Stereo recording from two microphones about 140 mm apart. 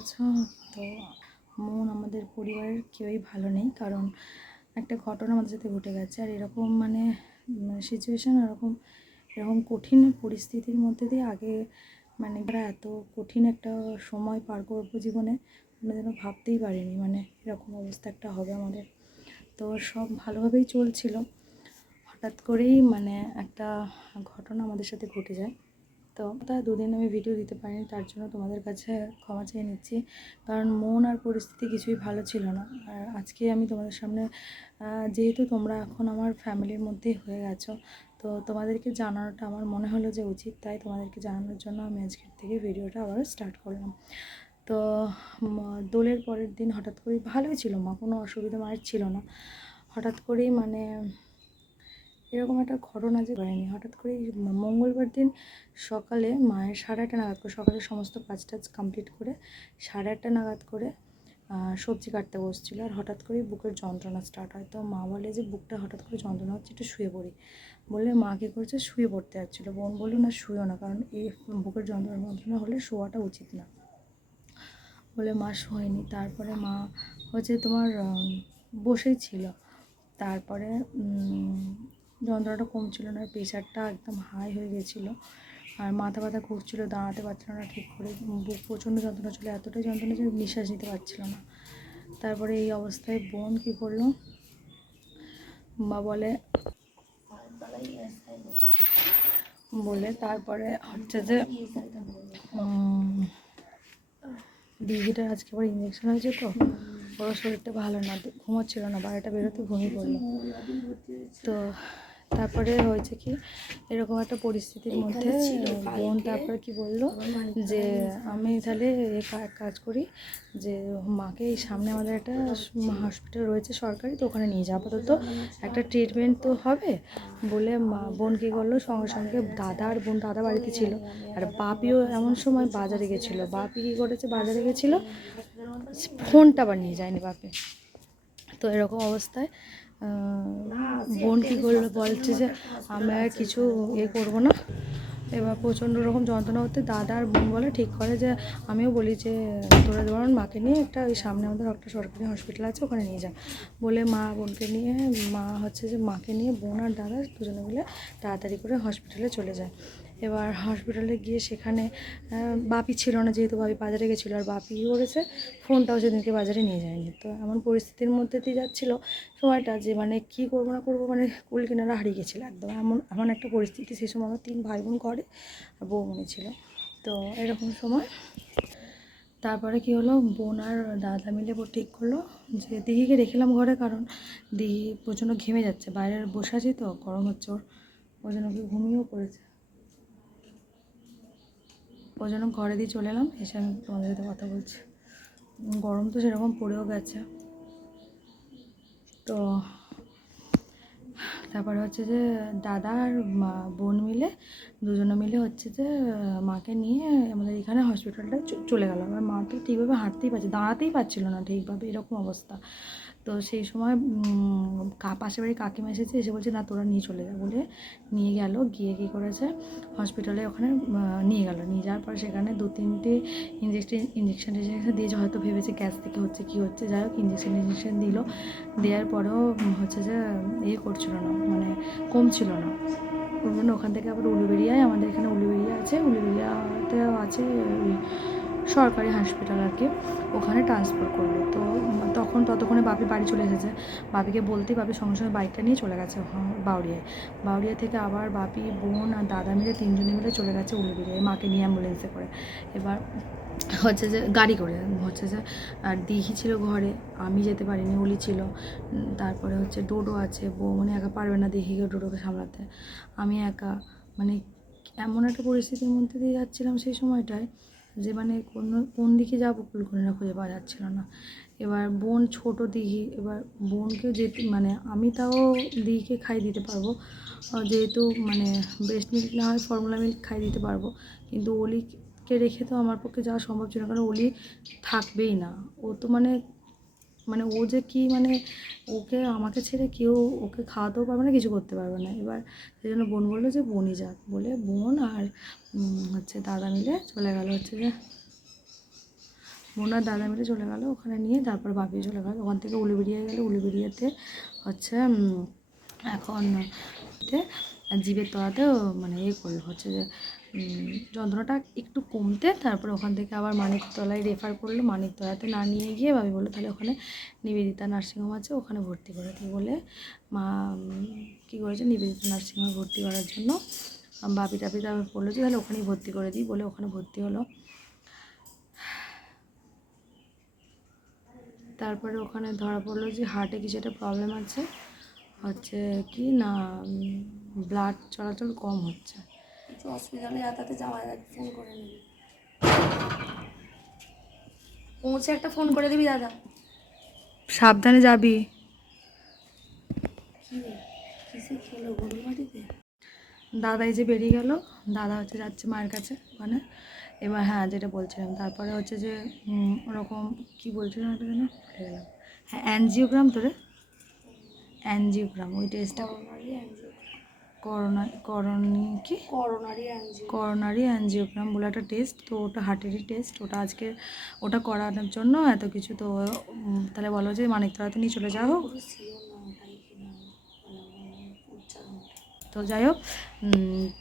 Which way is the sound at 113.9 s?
5° right (ahead or behind).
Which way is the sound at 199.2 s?
10° right (ahead or behind).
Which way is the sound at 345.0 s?
15° left (ahead or behind).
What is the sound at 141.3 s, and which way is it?
Speech, 5° right (ahead or behind).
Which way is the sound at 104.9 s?
10° left (ahead or behind).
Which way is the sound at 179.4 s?
10° right (ahead or behind).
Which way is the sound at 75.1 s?
5° right (ahead or behind).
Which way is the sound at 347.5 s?
10° left (ahead or behind).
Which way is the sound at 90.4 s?
10° right (ahead or behind).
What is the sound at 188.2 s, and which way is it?
Speech, 20° right (ahead or behind).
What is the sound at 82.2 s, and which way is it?
A woman's voice, 5° right (ahead or behind).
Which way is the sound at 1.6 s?
5° right (ahead or behind).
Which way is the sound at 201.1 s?
10° right (ahead or behind).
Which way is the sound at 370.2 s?
5° right (ahead or behind).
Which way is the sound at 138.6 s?
5° right (ahead or behind).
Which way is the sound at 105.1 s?
Centre (ahead or behind).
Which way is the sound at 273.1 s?
5° right (ahead or behind).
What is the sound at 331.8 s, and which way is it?
Speech, 5° right (ahead or behind).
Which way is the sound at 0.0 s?
10° right (ahead or behind).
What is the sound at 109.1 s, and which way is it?
Speech, centre (ahead or behind).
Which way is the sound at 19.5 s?
10° right (ahead or behind).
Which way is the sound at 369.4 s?
10° left (ahead or behind).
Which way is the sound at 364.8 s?
5° right (ahead or behind).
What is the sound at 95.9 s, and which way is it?
Speech, 5° right (ahead or behind).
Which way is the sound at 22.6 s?
5° right (ahead or behind).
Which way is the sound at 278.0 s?
5° left (ahead or behind).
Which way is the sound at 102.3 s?
5° right (ahead or behind).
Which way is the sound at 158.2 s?
Centre (ahead or behind).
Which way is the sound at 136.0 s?
5° right (ahead or behind).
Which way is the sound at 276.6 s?
5° left (ahead or behind).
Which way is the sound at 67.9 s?
5° right (ahead or behind).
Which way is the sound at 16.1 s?
5° right (ahead or behind).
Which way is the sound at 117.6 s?
5° right (ahead or behind).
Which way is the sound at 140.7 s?
60° left (ahead or behind).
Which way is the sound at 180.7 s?
10° right (ahead or behind).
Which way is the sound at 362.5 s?
10° right (ahead or behind).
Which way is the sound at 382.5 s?
5° right (ahead or behind).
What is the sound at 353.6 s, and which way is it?
Speech, 5° right (ahead or behind).